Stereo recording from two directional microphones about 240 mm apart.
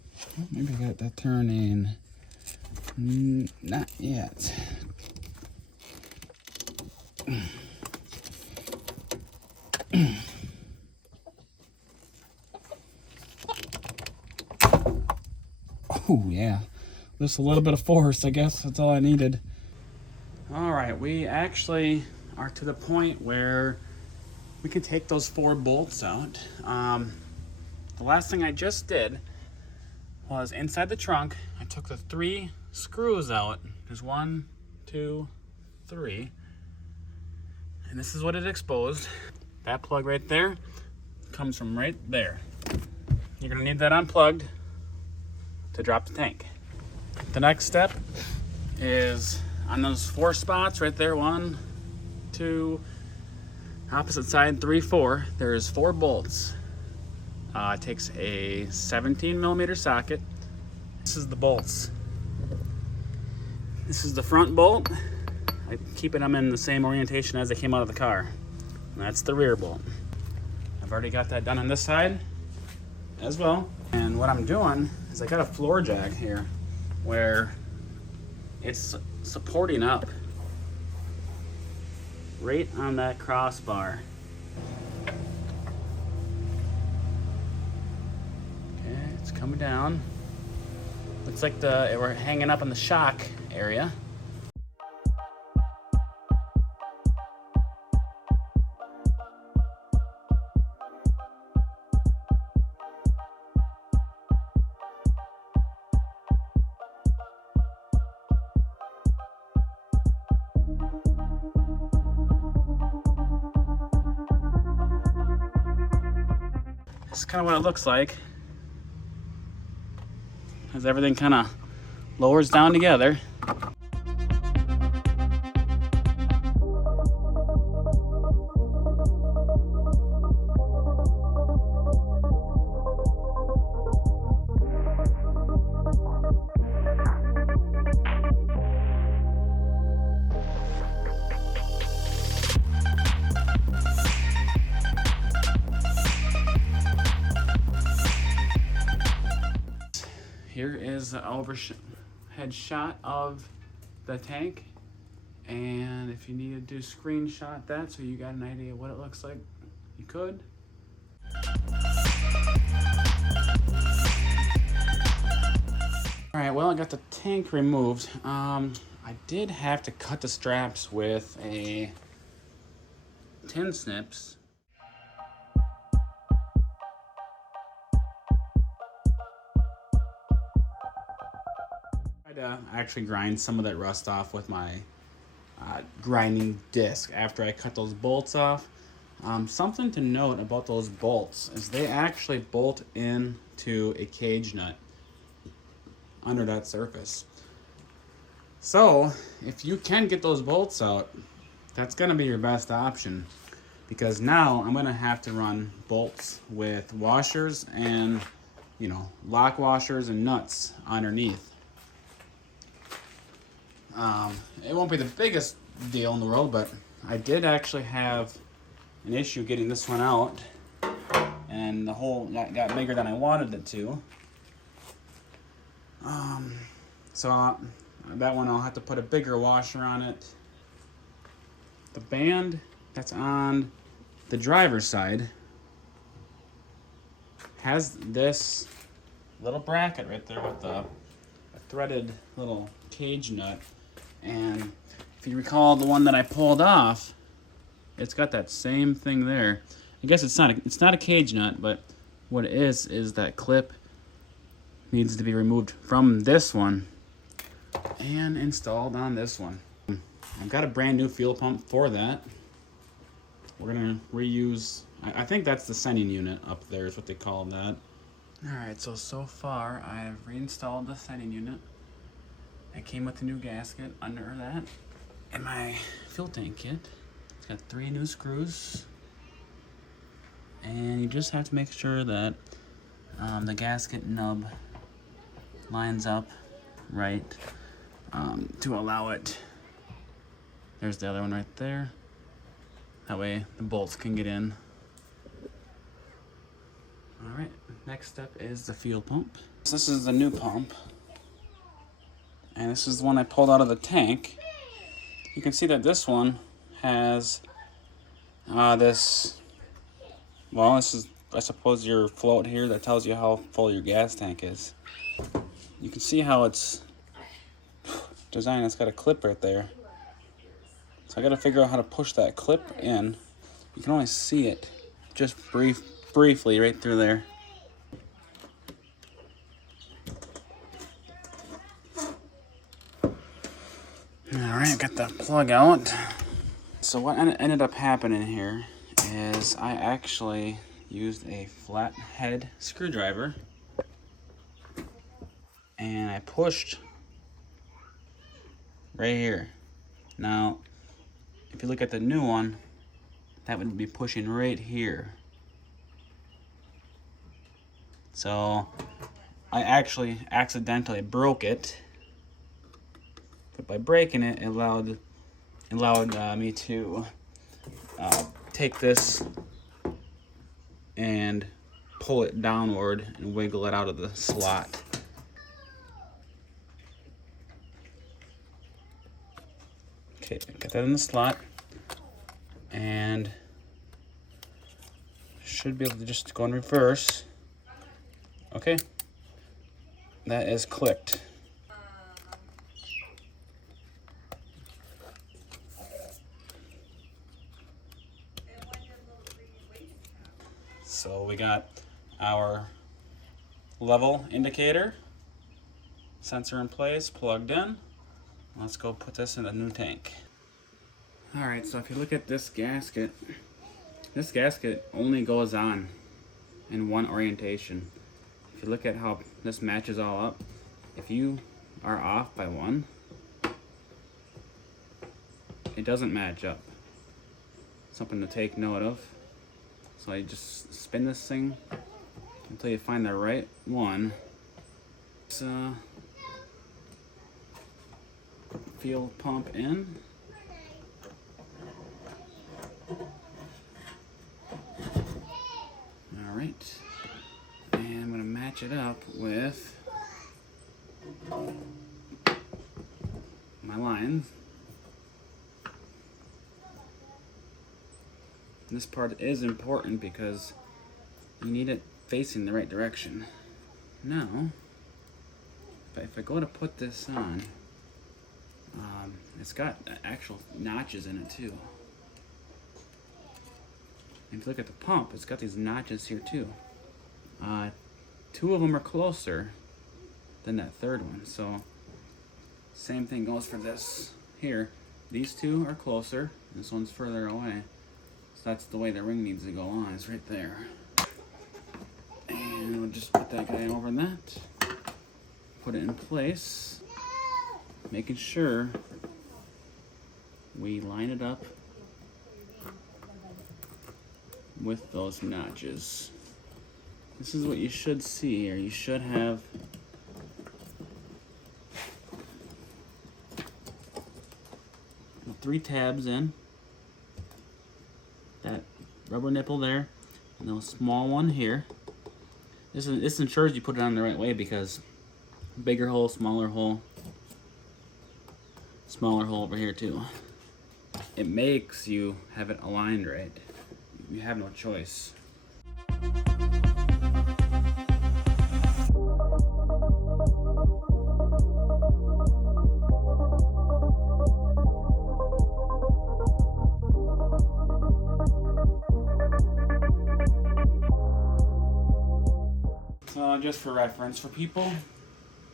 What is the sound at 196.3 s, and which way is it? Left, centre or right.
Speech, centre.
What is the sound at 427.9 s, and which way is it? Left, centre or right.
Speech, left.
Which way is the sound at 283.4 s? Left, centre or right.
Centre.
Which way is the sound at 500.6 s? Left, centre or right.
Left.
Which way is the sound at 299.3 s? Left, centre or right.
Left.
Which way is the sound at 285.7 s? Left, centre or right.
Centre.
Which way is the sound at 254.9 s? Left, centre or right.
Centre.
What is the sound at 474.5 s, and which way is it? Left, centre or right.
Speech, left.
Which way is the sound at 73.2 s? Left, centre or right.
Centre.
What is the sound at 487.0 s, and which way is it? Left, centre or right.
Speech, left.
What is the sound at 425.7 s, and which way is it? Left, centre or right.
Speech, left.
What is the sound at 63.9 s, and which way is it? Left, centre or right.
Speech, centre.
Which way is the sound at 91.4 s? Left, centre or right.
Centre.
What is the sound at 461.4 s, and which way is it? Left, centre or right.
Speech, left.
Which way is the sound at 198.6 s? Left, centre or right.
Centre.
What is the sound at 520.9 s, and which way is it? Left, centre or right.
Speech, left.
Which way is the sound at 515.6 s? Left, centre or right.
Left.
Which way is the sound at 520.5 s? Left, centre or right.
Centre.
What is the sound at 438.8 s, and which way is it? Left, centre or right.
Speech, left.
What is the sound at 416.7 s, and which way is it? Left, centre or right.
Speech, left.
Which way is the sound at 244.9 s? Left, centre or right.
Centre.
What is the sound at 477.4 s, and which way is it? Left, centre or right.
Speech, left.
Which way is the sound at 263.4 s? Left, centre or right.
Centre.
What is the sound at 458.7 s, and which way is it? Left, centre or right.
Speech, left.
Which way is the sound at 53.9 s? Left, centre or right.
Centre.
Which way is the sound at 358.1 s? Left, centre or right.
Centre.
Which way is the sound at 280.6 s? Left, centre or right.
Centre.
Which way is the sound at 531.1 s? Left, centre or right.
Left.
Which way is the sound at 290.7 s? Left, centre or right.
Centre.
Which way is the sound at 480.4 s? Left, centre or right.
Left.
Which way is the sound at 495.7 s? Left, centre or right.
Left.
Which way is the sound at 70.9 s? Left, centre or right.
Centre.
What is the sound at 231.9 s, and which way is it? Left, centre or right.
Speech, centre.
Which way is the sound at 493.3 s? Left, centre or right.
Left.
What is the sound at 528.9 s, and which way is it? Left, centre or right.
Speech, centre.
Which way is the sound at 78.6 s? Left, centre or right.
Centre.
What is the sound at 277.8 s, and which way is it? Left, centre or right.
Speech, centre.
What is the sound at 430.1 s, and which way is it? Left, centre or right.
Speech, left.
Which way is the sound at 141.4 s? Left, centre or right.
Centre.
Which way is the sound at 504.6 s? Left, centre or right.
Left.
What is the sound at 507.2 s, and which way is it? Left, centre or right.
Speech, left.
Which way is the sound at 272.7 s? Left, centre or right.
Centre.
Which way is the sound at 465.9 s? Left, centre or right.
Left.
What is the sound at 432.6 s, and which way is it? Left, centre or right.
Speech, left.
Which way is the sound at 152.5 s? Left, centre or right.
Centre.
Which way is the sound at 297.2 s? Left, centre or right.
Centre.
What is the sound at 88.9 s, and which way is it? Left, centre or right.
Speech, centre.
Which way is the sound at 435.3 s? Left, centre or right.
Left.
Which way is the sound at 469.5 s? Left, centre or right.
Left.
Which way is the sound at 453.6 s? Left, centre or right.
Left.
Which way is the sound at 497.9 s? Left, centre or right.
Left.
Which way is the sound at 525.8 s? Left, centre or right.
Centre.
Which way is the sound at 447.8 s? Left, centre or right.
Left.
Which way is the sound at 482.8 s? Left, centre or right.
Left.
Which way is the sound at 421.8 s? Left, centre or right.
Left.